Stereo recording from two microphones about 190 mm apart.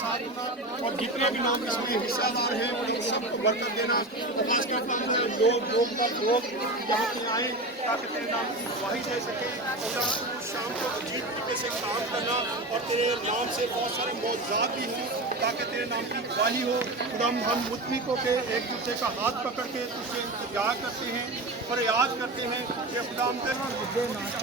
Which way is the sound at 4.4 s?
45° left (ahead or behind).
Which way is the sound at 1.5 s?
50° left (ahead or behind).